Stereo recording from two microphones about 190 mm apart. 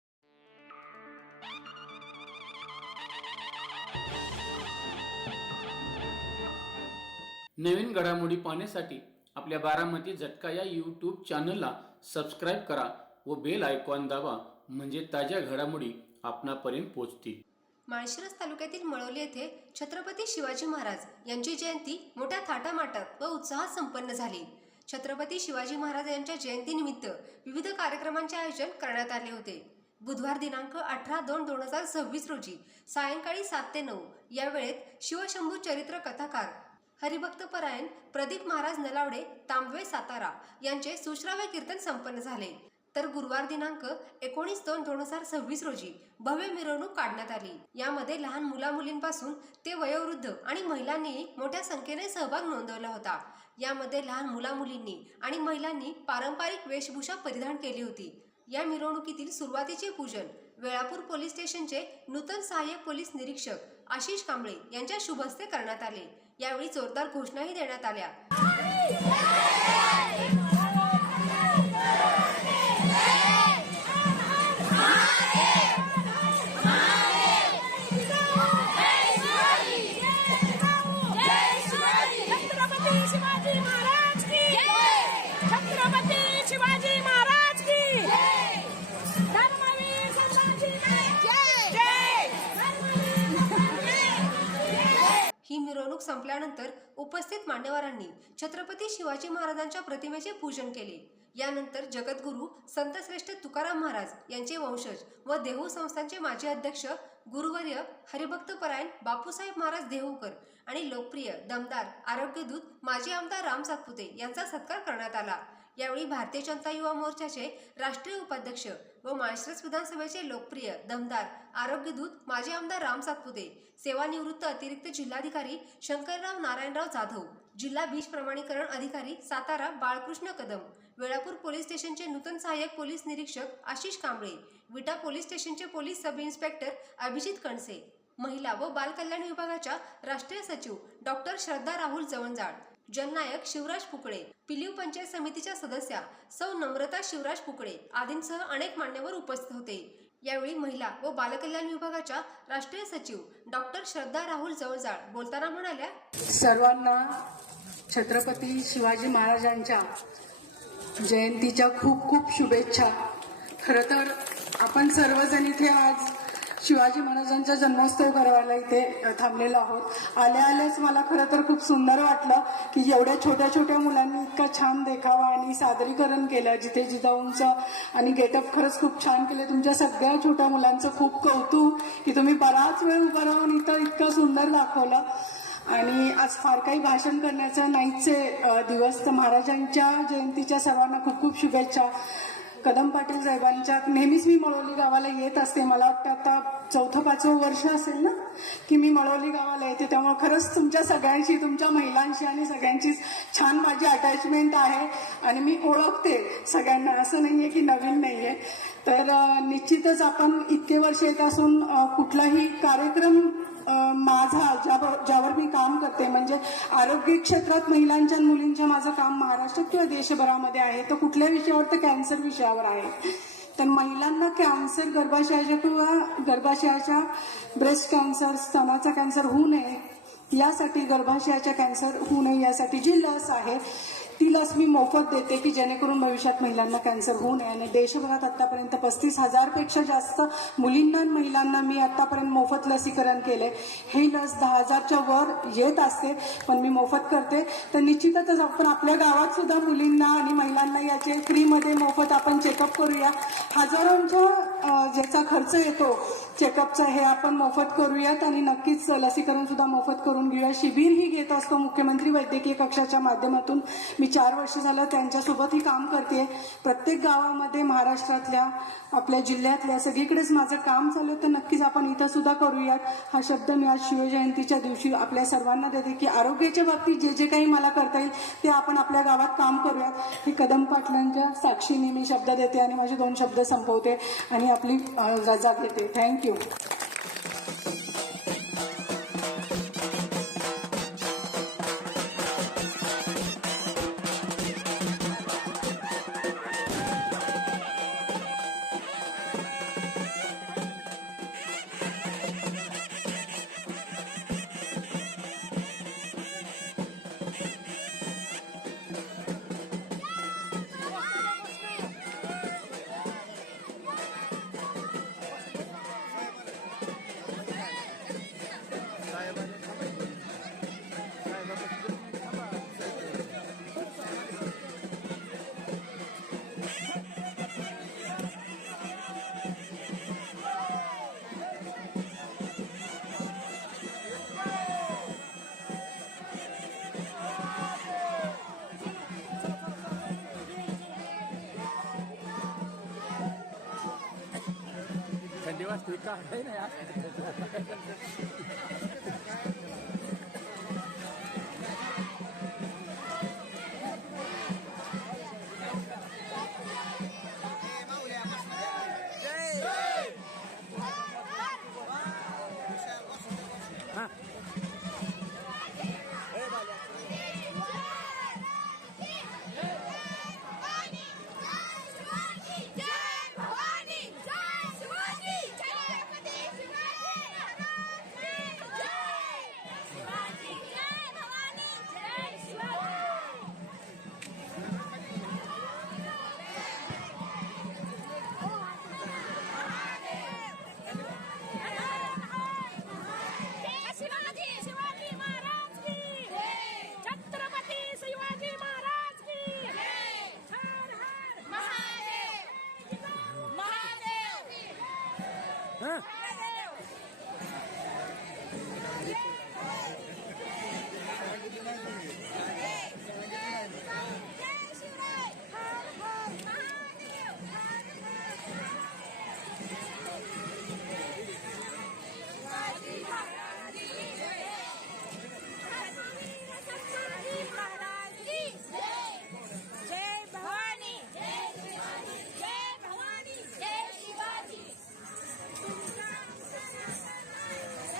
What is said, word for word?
नवीन घडामोडी पाहण्यासाठी आपल्या बारामती झटका या यूट्यूब चॅनलला सबस्क्राइब करा व बेल आयकॉन दाबा, म्हणजे ताज्या घडामोडी आपणापर्यंत पोहोचतील। माळशिरस तालुक्यातील मळवली येथे छत्रपती शिवाजी महाराज यांची जयंती मोठ्या थाटामाटात व उत्साहात संपन्न झाली। छत्रपती शिवाजी महाराज यांच्या जयंतीनिमित्त विविध कार्यक्रमांचे आयोजन करण्यात आले होते। बुधवार दिनांक अठरा दोन दोन हजार सव्वीस रोजी सायंकाळी सात ते नऊ या वेळेत शिवशंभू चरित्र कथाकार हरिभक्त परायण प्रदीप महाराज नलावडे तांबवे सातारा यांचे सुश्राव्य कीर्तन संपन्न झाले। तर गुरुवार दिनांक एकोणीस दोन दोन हजार सव्वीस रोजी भव्य मिरवणूक काढण्यात आली। यामध्ये लहान मुला मुलींपासून ते वयोवृद्ध आणि महिलांनी मोठ्या संख्येने सहभाग नोंदवला होता। यामध्ये लहान मुला मुलींनी आणि महिलांनी पारंपरिक वेशभूषा परिधान केली होती। या मिरवणुकीतील सुरुवातीचे पूजन वेळापूर पोलीस स्टेशनचे नूतन सहाय्यक पोलीस निरीक्षक आशिष कांबळे यांच्या शुभ हस्ते करण्यात आले। यावेळी जोरदार घोषणाही देण्यात आल्या। ही मिरवणूक संपल्यानंतर उपस्थित मान्यवरांनी छत्रपती शिवाजी महाराजांच्या प्रतिमेचे पूजन केले। यानंतर जगद्गुरू संतश्रेष्ठ तुकाराम महाराज यांचे वंशज व देहू संस्थानचे माजी अध्यक्ष गुरुवर्य हरिभक्त परायण बापूसाहेब महाराज देहूकर आणि लोकप्रिय दमदार आरोग्यदूत माजी आमदार राम सातपुते यांचा सत्कार करण्यात आला। यावेळी भारतीय जनता युवा मोर्चाचे राष्ट्रीय उपाध्यक्ष व माळशिरस विधानसभेचे लोकप्रिय दमदार आरोग्यदूत माजी आमदार राम सातपुते, सेवानिवृत्त अतिरिक्त जिल्हाधिकारी शंकरराव नारायणराव जाधव, जिल्हा बीज प्रमाणीकरण अधिकारी सातारा बाळकृष्ण कदम, वेळापूर पोलीस स्टेशनचे नूतन सहाय्यक पोलीस निरीक्षक आशिष कांबळे, विटा पोलीस स्टेशनचे पोलीस सब इन्स्पेक्टर अभिजित कणसे, महिला व बाल कल्याण विभागाच्या राष्ट्रीय सचिव डॉक्टर श्रद्धा राहुल जवंजाळ, जननायक शिवराज पुकळे, पिलीव पंचायत समितीच्या सदस्या सौ नम्रता शिवराज पुकळे आदींसह अनेक मान्यवर उपस्थित होते। यावेळी महिला व बाल कल्याण विभागाच्या राष्ट्रीय सचिव डॉक्टर श्रद्धा राहुल जवळजाळ बोलताना म्हणाल्या, सर्वांना छत्रपती शिवाजी महाराजांच्या जयंतीच्या खूप खूप शुभेच्छा। खरं तर आपण सर्वजण इथे आज शिवाजी महाराजांचा जन्मोत्सव करायला इथे थांबलेलो आहोत। आल्या आल्याच मला खरं तर खूप सुंदर वाटलं की एवढ्या छोट्या छोट्या मुलांनी इतका छान देखावा आणि सादरीकरण केलं, जिथे जिजाऊंचं आणि गेटअप खरंच खूप छान केले। तुमच्या सगळ्या छोट्या मुलांचं खूप कौतुक की तुम्ही बराच वेळ उभं राहून इथं इतकं सुंदर दाखवलं। आणि आज फार काही भाषण करण्याचा नाहीचे दिवस, तर महाराजांच्या जयंतीच्या सर्वांना खूप खूप शुभेच्छा। कदम पाटील साहेबांच्या नेहमीच मी मळवली गावाला येत असते, मला वाटतं आता चौथं पाचवं वर्ष असेल ना की मी मळवली गावाला येते, त्यामुळे खरंच तुमच्या सगळ्यांशी, तुमच्या महिलांशी आणि सगळ्यांची छान माझी अटॅचमेंट आहे आणि मी ओळखते सगळ्यांना, असं नाहीये की नवीन नाहीये। तर निश्चितच आपण इतके वर्ष येत असून कुठलाही कार्यक्रम माझा ज्यावर ज्यावर मी काम करते म्हणजे आरोग्य क्षेत्रात महिलांच्या मुलींच्या माझं काम महाराष्ट्रात किंवा देशभरामध्ये आहे, तर कुठल्या विषयावर तर कॅन्सर विषयावर आहे। तर महिलांना कॅन्सर गर्भाशयाच्या किंवा गर्भाशयाच्या ब्रेस्ट कॅन्सर, स्तनाचा कॅन्सर होऊ नये यासाठी, गर्भाशयाच्या कॅन्सर होऊ नये यासाठी जी लस आहे ती लस मी मोफत देते की जेणेकरून भविष्यात महिलांना कॅन्सर होऊ नये. आणि देशभरात आतापर्यंत पस्तीस हजार पेक्षा जास्त मुलींना आणि महिलांना मी आतापर्यंत मोफत लसीकरण केले. ही लस दहा हजारच्या वर येत असते पण मी मोफत करते. तर निश्चितच आपण आपल्या गावात सुद्धा मुलींना आणि महिलांना याचे फ्रीमध्ये मोफत आपण चेकअप करूया. हजारोंच्या ज्याचा खर्च येतो चेकअपचा हे आपण मोफत करूयात आणि नक्कीच लसीकरण सुद्धा मोफत करून घेऊया. शिबिरही घेत असतो मुख्यमंत्री वैद्यकीय कक्षाच्या माध्यमातून. मी चार वर्ष झालं त्यांच्यासोबतही काम करते. प्रत्येक गावामध्ये महाराष्ट्रातल्या आपल्या जिल्ह्यातल्या सगळीकडेच माझं काम चालू आहे. तर नक्कीच आपण इथं सुद्धा करूयात. हा शब्द मी आज शिवजयंतीच्या दिवशी आपल्या सर्वांना देते की आरोग्याच्या बाबतीत जे जे काही मला करता येईल ते आपण आपल्या गावात काम करूयात. हे कदम पाटलांच्या साक्षीने मी शब्द देते आणि माझे दोन शब्द संपवते आणि आपली रजा घेते. थँक्यू. थंडी वाजते का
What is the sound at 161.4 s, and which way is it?
A woman's voice, 50° left (ahead or behind).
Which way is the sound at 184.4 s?
40° left (ahead or behind).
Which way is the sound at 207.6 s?
40° left (ahead or behind).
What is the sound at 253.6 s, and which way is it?
A woman's voice, 35° left (ahead or behind).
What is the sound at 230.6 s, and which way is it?
A woman's voice, 35° left (ahead or behind).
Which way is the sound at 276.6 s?
35° left (ahead or behind).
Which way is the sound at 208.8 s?
40° left (ahead or behind).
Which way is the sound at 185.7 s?
40° left (ahead or behind).